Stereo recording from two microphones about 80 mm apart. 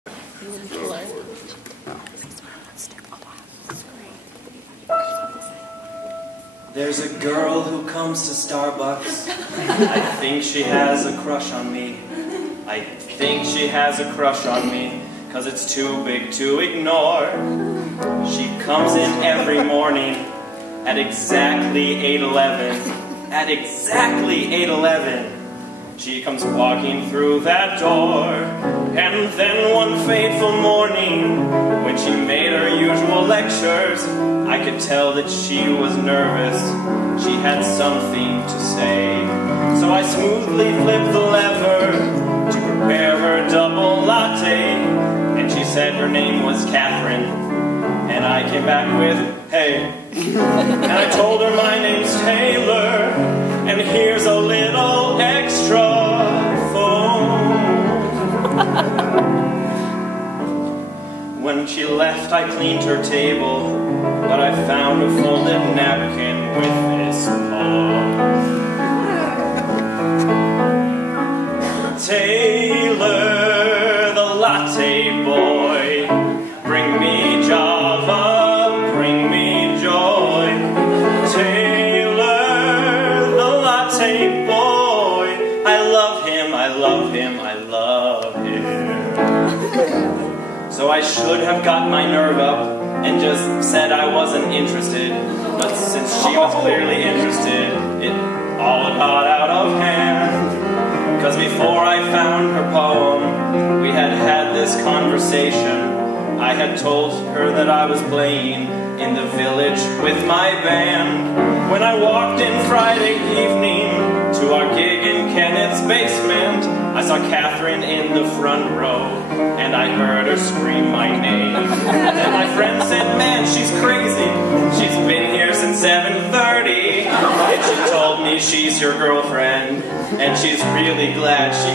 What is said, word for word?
There's a girl who comes to Starbucks. I think she has a crush on me. I think she has a crush on me, 'cause it's too big to ignore. She comes in every morning at exactly eight eleven. At exactly eight eleven. She comes walking through that door. And then one fateful morning, when she made her usual lectures, I could tell that she was nervous. She had something to say. So I smoothly flipped the lever to prepare her double latte. And she said her name was Catherine. And I came back with, hey. And I told her my name's Taylor. And here's a little extra phone. When she left, I cleaned her table, but I found a folded napkin with this poem. Taylor, the latte boy, bring me Java, bring me joy. Taylor, the latte boy, I love him, I love him, I love him. So I should have got my nerve up and just said I wasn't interested, but since she was clearly interested, it all got out of hand. 'Cause before I found her poem, we had had this conversation. I had told her that I was playing in the village with my band. When I walked in Friday evening to our gig in Kenneth's basement, I saw Catherine in the front row, and I heard her scream my name. Then my friend said, man, she's crazy. She's been here since seven thirty. And she told me she's your girlfriend, and she's really glad she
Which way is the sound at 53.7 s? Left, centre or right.
Centre.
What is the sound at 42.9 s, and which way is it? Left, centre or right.
Music, right.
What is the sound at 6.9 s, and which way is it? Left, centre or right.
A man's voice, centre.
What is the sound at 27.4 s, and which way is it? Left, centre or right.
Music, right.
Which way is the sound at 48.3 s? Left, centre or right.
Right.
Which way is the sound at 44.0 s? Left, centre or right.
Centre.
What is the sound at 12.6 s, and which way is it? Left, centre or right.
Speech, right.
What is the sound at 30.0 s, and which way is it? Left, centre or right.
Music, centre.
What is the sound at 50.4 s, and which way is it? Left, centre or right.
Speech, centre.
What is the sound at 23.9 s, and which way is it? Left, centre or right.
Music, centre.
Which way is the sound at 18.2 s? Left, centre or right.
Centre.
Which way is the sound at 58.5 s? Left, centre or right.
Centre.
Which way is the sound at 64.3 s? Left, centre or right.
Right.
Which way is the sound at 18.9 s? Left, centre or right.
Right.